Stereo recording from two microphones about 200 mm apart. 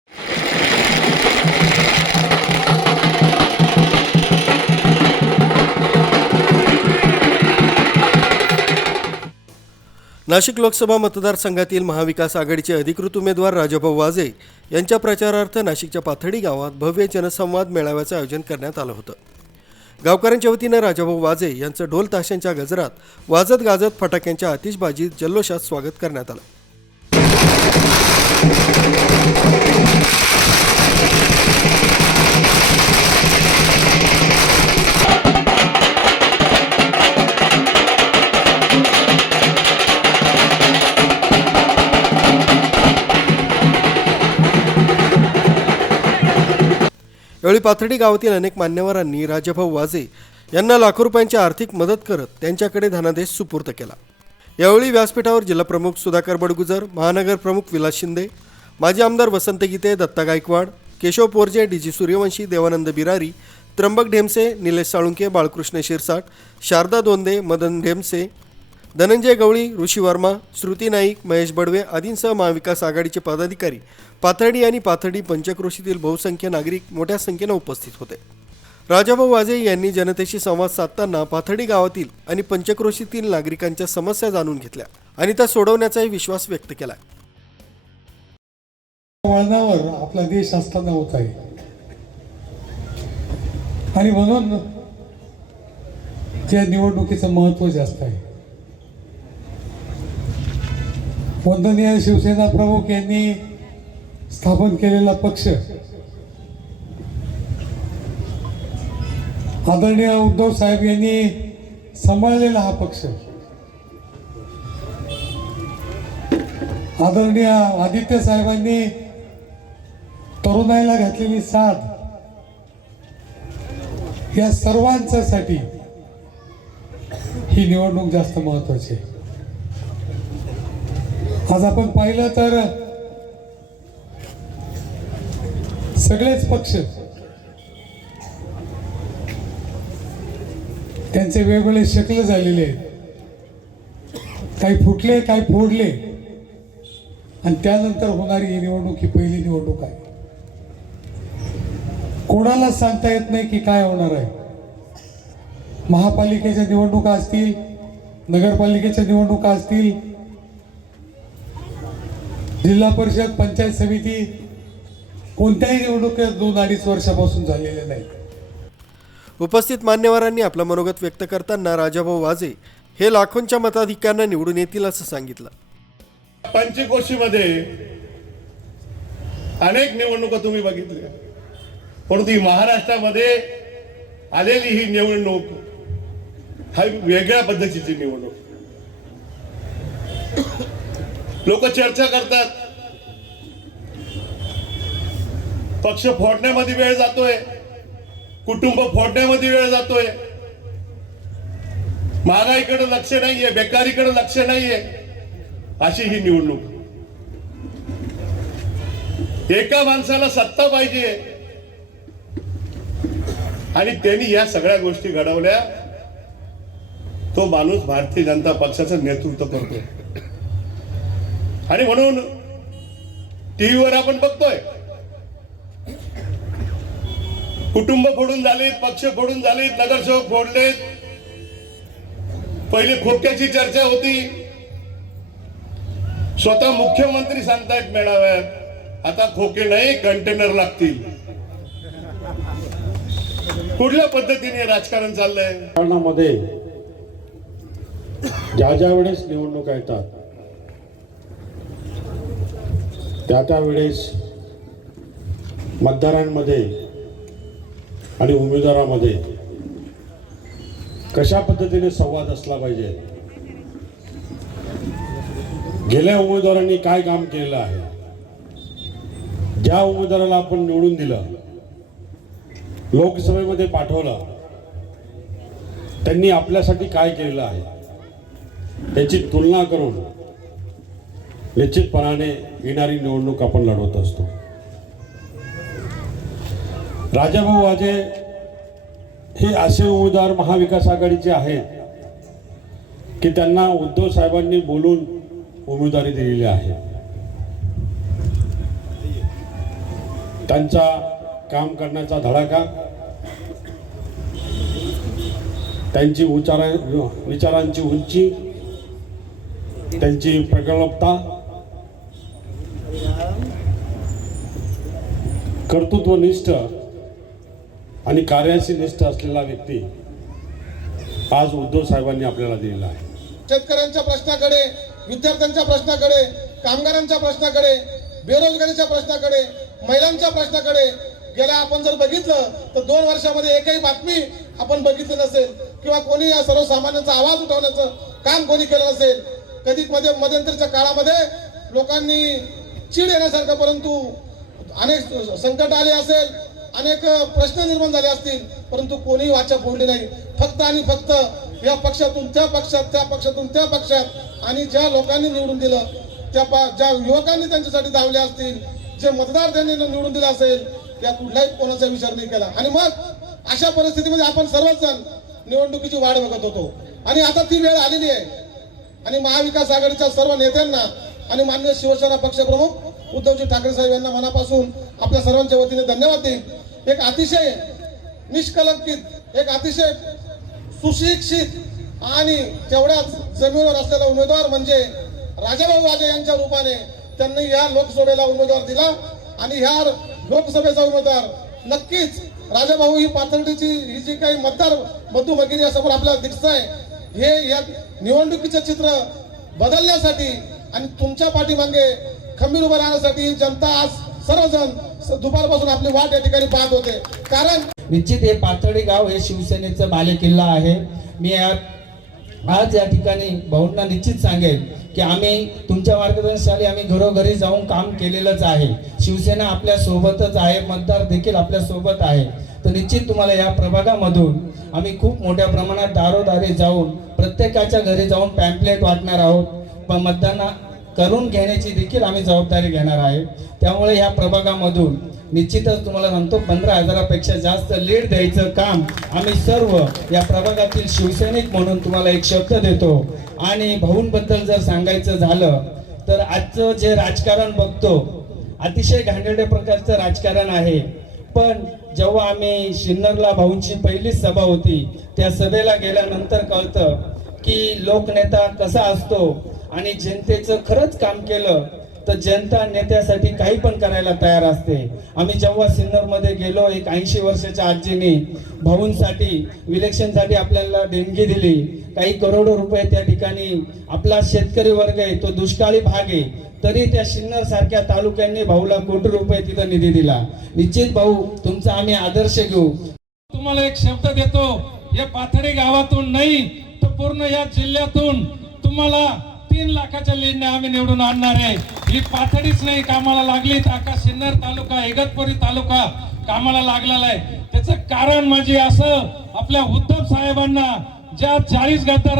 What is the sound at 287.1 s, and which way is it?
A man's voice, 55° right (ahead or behind).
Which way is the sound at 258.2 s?
55° right (ahead or behind).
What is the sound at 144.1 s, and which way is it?
A man's voice, 40° right (ahead or behind).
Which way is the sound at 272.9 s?
55° right (ahead or behind).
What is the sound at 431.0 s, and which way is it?
A man's voice, 35° right (ahead or behind).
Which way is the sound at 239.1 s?
55° right (ahead or behind).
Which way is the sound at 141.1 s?
45° right (ahead or behind).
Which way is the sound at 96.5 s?
45° right (ahead or behind).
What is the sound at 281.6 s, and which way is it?
A man's voice, 55° right (ahead or behind).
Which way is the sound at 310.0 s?
55° right (ahead or behind).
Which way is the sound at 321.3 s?
55° right (ahead or behind).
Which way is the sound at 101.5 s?
40° right (ahead or behind).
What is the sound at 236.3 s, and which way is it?
Speech, 55° right (ahead or behind).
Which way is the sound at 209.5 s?
50° right (ahead or behind).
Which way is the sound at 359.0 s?
50° right (ahead or behind).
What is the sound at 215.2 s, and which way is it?
A man's voice, 50° right (ahead or behind).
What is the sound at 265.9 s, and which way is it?
A man's voice, 55° right (ahead or behind).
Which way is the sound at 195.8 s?
55° right (ahead or behind).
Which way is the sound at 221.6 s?
55° right (ahead or behind).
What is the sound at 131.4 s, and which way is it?
A man's voice, 45° right (ahead or behind).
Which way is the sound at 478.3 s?
40° right (ahead or behind).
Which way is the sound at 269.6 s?
55° right (ahead or behind).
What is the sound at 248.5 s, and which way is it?
A man's voice, 55° right (ahead or behind).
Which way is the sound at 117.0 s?
40° right (ahead or behind).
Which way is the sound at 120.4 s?
45° right (ahead or behind).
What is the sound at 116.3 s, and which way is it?
Music, 55° left (ahead or behind).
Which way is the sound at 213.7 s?
50° right (ahead or behind).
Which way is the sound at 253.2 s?
55° right (ahead or behind).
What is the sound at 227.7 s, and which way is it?
Speech, 55° right (ahead or behind).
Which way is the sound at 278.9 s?
55° right (ahead or behind).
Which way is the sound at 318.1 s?
55° right (ahead or behind).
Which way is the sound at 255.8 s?
55° right (ahead or behind).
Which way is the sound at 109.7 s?
40° right (ahead or behind).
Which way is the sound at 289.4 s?
55° right (ahead or behind).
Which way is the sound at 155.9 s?
45° right (ahead or behind).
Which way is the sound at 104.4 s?
40° right (ahead or behind).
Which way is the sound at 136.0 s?
45° right (ahead or behind).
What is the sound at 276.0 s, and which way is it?
A man's voice, 55° right (ahead or behind).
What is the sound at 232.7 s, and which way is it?
Speech, 55° right (ahead or behind).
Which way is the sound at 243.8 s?
50° right (ahead or behind).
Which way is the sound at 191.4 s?
50° right (ahead or behind).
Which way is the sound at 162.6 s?
45° right (ahead or behind).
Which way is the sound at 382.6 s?
50° right (ahead or behind).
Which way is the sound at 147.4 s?
45° right (ahead or behind).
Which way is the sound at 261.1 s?
55° right (ahead or behind).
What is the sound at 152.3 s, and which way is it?
A man's voice, 45° right (ahead or behind).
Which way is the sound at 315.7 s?
55° right (ahead or behind).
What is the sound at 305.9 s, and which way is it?
A man's voice, 55° right (ahead or behind).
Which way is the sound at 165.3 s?
45° right (ahead or behind).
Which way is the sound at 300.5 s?
55° right (ahead or behind).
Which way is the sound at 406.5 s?
50° right (ahead or behind).